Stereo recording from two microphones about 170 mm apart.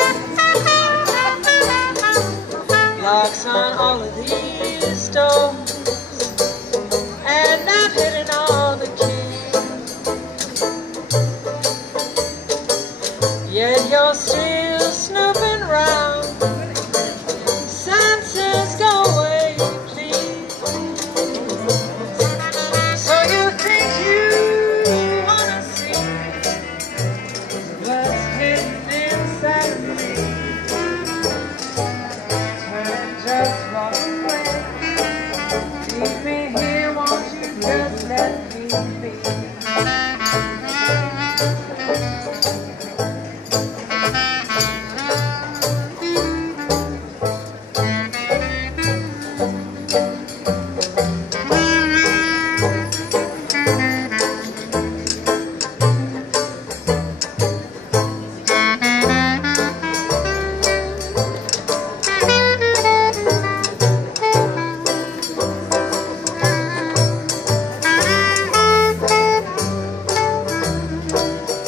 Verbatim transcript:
Locks on all of these doors, and I've hidden all the keys. Yet you're still snooping round. Senses go away, please. So you think you wanna see what's hidden inside of me? Just walk away. Leave me here, won't you just let me be?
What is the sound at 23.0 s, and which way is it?
Music, 5° left (ahead or behind).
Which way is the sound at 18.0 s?
Centre (ahead or behind).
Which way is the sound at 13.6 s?
15° left (ahead or behind).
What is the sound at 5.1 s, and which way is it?
Music, 20° left (ahead or behind).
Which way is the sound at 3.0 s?
15° left (ahead or behind).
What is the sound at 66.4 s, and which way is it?
Music, centre (ahead or behind).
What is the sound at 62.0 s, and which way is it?
Music, centre (ahead or behind).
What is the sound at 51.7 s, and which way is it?
Music, 10° right (ahead or behind).